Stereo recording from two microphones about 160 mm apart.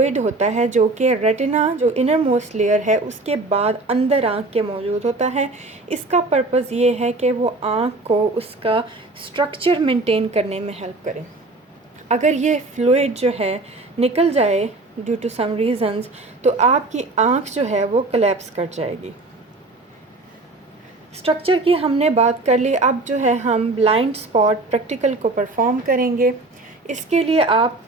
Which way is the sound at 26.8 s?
50° right (ahead or behind).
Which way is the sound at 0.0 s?
45° right (ahead or behind).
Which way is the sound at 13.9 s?
40° right (ahead or behind).